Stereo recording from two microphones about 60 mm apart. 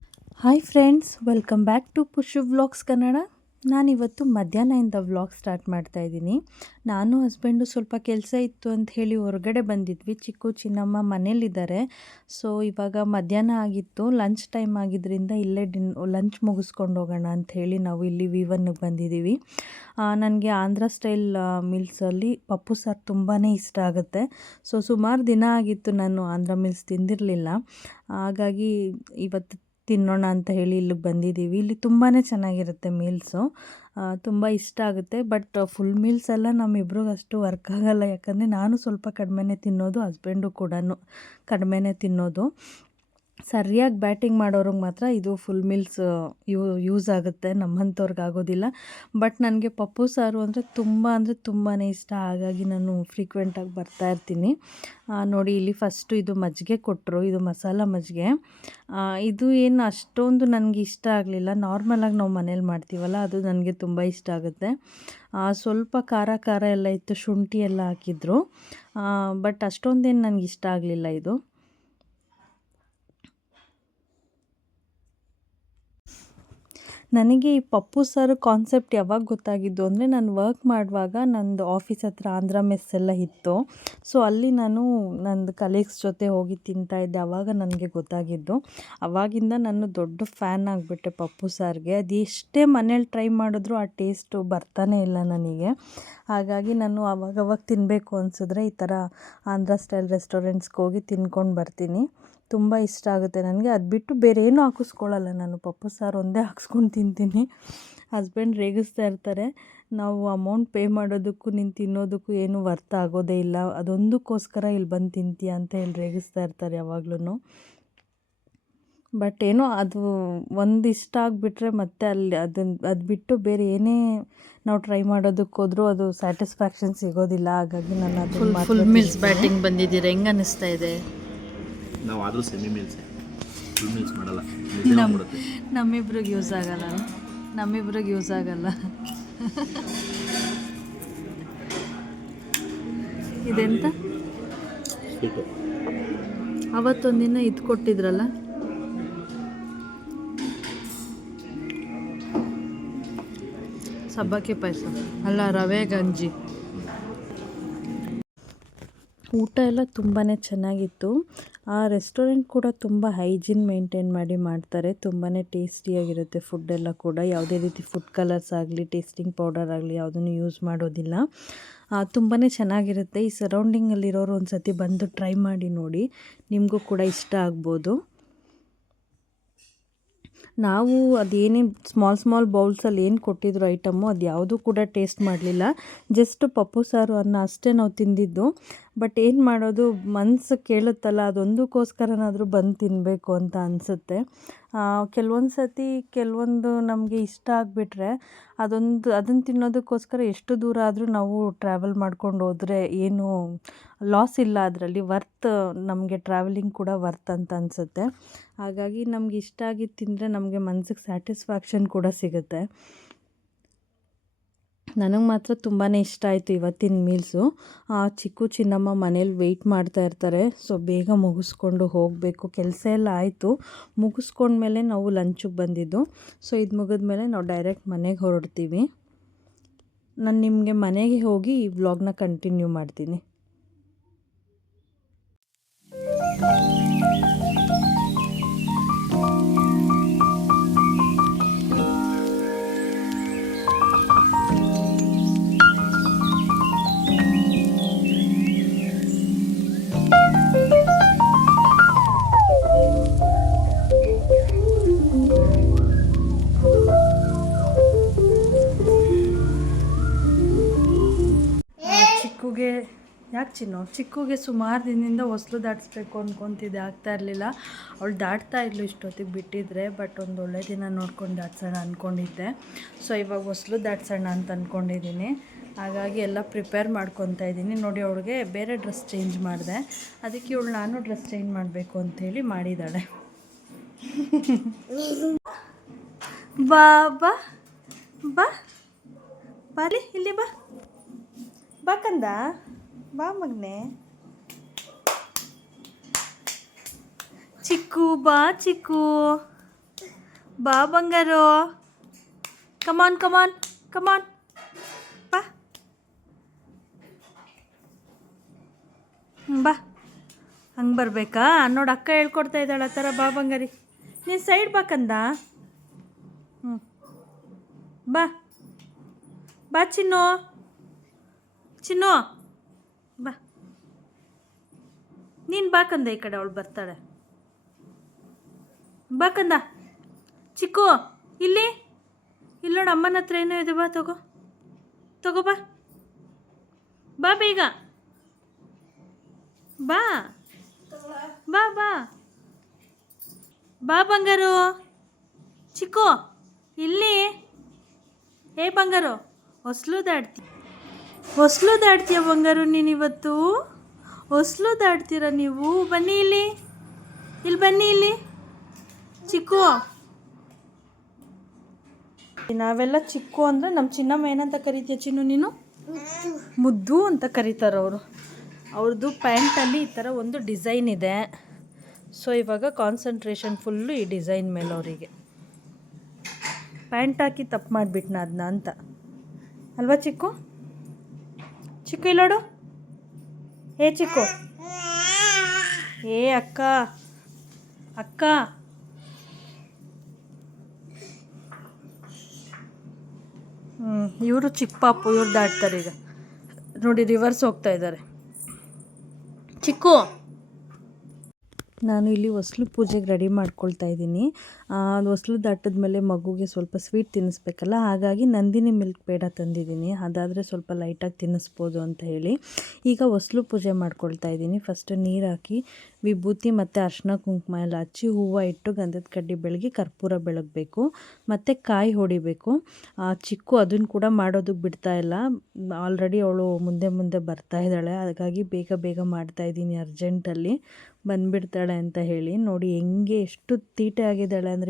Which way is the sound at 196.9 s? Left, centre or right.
Centre.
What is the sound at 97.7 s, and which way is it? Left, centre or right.
Speech, left.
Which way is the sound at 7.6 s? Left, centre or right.
Centre.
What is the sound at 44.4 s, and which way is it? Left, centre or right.
Speech, left.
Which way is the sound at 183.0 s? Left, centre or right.
Left.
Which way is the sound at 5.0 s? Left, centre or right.
Centre.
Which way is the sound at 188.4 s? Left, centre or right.
Left.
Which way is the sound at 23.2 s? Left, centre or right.
Left.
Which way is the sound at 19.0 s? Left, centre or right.
Left.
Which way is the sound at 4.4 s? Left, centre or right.
Left.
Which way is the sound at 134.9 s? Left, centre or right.
Centre.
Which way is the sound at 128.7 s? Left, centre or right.
Centre.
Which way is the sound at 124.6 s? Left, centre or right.
Left.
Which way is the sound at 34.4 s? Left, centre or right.
Left.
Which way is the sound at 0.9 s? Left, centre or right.
Left.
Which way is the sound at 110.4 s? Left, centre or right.
Left.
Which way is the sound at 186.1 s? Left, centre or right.
Left.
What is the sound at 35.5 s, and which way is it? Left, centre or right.
Speech, left.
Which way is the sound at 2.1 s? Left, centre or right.
Centre.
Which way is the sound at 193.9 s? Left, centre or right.
Left.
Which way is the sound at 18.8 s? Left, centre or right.
Left.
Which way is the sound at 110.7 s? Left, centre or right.
Left.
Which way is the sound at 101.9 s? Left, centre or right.
Left.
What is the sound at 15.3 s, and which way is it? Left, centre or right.
Speech, left.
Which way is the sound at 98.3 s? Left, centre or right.
Left.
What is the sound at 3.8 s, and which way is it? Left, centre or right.
Speech, left.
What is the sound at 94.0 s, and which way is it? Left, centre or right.
Speech, left.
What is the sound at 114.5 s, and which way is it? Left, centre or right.
A woman's voice, left.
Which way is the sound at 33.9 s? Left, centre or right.
Left.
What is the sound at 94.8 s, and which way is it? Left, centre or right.
A woman's voice, left.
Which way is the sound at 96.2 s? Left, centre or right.
Left.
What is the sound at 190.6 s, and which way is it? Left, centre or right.
Speech, left.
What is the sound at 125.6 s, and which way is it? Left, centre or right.
A woman's voice, left.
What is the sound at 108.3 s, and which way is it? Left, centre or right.
A woman's voice, left.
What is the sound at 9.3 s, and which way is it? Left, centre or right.
Speech, left.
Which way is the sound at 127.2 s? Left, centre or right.
Left.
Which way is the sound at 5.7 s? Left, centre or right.
Left.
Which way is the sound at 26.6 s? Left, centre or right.
Left.